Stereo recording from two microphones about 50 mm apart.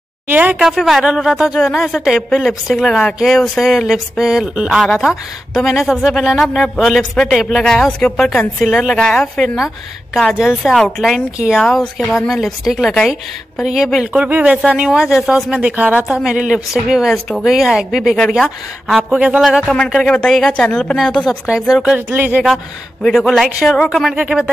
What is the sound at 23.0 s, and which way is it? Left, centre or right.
A man's voice, centre.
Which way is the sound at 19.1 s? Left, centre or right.
Right.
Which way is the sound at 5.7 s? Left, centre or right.
Centre.